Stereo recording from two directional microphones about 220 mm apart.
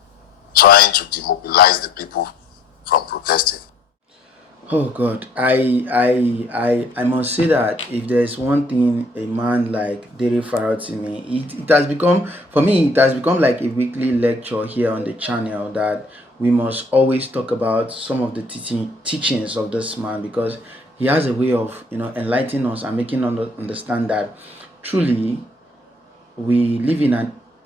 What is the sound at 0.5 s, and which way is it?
A man's voice, 40° left (ahead or behind).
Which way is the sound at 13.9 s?
10° right (ahead or behind).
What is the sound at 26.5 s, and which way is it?
Speech, 10° right (ahead or behind).